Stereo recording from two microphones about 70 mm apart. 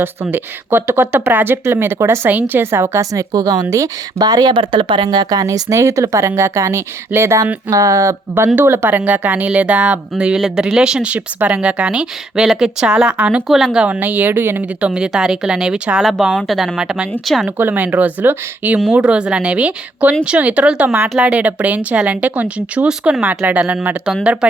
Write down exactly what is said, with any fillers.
వస్తుంది. కొత్త కొత్త ప్రాజెక్టుల మీద కూడా సైన్ చేసే అవకాశం ఎక్కువగా ఉంది. భార్యాభర్తల పరంగా కానీ, స్నేహితుల పరంగా కానీ, లేదా బంధువుల పరంగా కానీ, లేదా వీళ్ళ రిలేషన్షిప్స్ పరంగా కానీ వీళ్ళకి చాలా అనుకూలంగా ఉన్నాయి. ఏడు ఎనిమిది తొమ్మిది తారీఖులు అనేవి చాలా బాగుంటుంది అనమాట. మంచి అనుకూలమైన రోజులు ఈ మూడు రోజులు అనేవి. కొంచెం ఇతరులతో మాట్లాడేటప్పుడు ఏం చేయాలంటే కొంచెం చూసుకొని మాట్లాడాలన్నమాట. తొందరపడి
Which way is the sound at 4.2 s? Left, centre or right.
Right.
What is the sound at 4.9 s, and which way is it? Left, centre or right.
A woman's voice, right.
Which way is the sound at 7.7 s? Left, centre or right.
Right.